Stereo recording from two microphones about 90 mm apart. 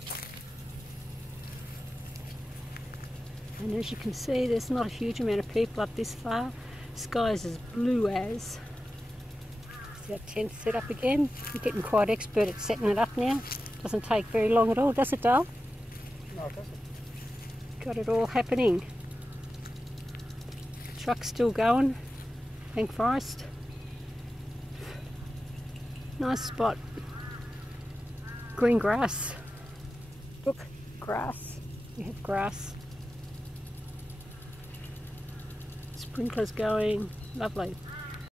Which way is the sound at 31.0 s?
25° left (ahead or behind).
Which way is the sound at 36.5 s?
10° right (ahead or behind).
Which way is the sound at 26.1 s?
5° right (ahead or behind).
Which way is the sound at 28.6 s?
15° right (ahead or behind).